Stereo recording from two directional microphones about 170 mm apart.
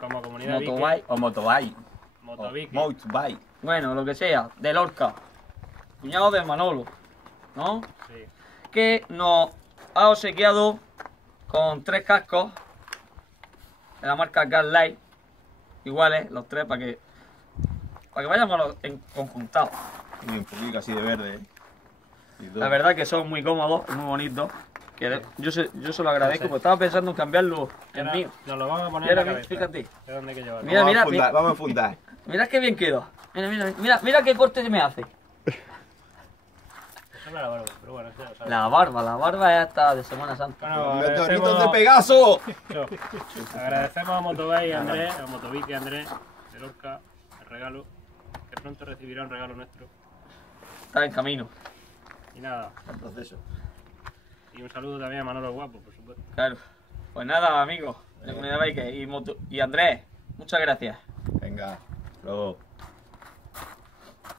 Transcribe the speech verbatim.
Como comunidad Motobike o Motobike. Motobike. Motobike. Bueno, lo que sea, de Lorca, cuñado de Manolo, ¿no? Sí. Que nos ha obsequiado con tres cascos de la marca Gaslight, iguales los tres, para que para que vayamos en conjuntados. Y un poquito así de verde. La verdad que son muy cómodos, muy bonitos. Que yo, se, yo se lo agradezco, porque estaba pensando en cambiarlo en mío. Nos lo vamos a poner mira, en la cabeza. Fíjate. ¿De dónde hay que llevarlo? Mira, mira, vamos, a fundar, mira, vamos a fundar. Mira qué bien quedó. Mira, mira, mira, mira qué corte me hace. La barba, pero bueno, eso ya la barba, la barba es hasta de Semana Santa. Bueno, agradecemos... de Pegaso. Agradecemos a Motobike y Andrés, a Motobike y Andrés de Lorca, el regalo, que pronto recibirá un regalo nuestro. Está en camino. Y nada, en proceso. Y un saludo también a Manolo Guapo, por supuesto. Claro. Pues nada, amigos de la comunidad Bike y, Moto... y Andrés, muchas gracias. Venga, luego.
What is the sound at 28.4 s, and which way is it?
Speech, 15° right (ahead or behind).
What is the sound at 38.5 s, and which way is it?
Speech, 5° left (ahead or behind).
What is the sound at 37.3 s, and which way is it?
Speech, 15° right (ahead or behind).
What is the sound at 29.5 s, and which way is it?
Speech, 10° left (ahead or behind).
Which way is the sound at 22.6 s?
5° left (ahead or behind).